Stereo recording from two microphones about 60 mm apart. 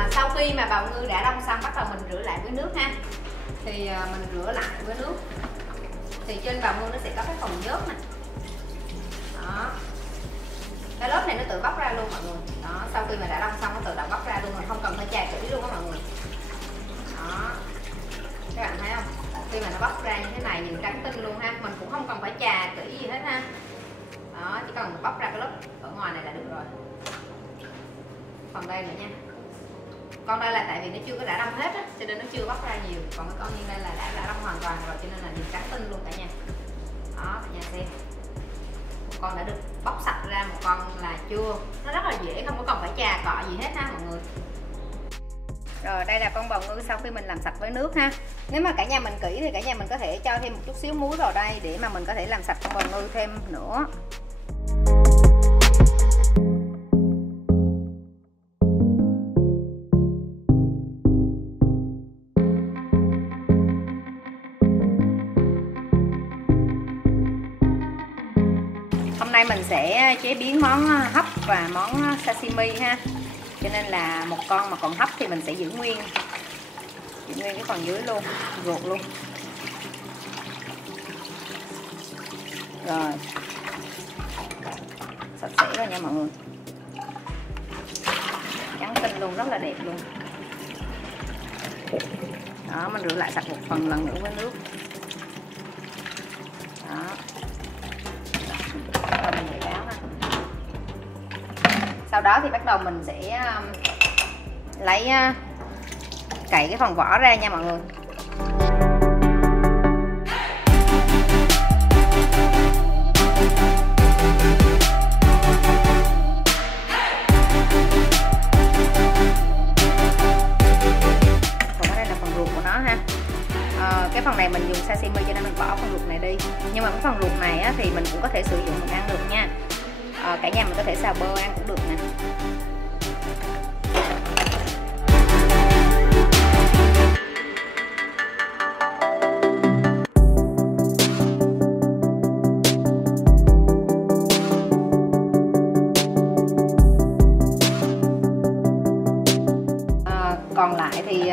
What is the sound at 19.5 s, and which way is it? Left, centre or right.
Speech, centre.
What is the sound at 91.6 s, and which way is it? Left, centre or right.
Water, centre.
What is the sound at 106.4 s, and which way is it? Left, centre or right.
A woman's voice, left.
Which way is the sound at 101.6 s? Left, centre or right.
Centre.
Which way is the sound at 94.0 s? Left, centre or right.
Centre.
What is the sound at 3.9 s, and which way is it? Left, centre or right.
A woman's voice, centre.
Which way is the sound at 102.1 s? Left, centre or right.
Left.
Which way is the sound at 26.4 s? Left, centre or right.
Centre.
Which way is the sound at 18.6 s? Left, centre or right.
Centre.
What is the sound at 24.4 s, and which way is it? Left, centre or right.
A woman's voice, right.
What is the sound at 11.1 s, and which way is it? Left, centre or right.
A woman's voice, centre.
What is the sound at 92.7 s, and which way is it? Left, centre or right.
A woman's voice, left.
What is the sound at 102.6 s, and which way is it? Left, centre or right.
Speech, left.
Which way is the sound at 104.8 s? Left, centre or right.
Left.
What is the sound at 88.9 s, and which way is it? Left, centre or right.
Speech, centre.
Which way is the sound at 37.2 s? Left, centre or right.
Centre.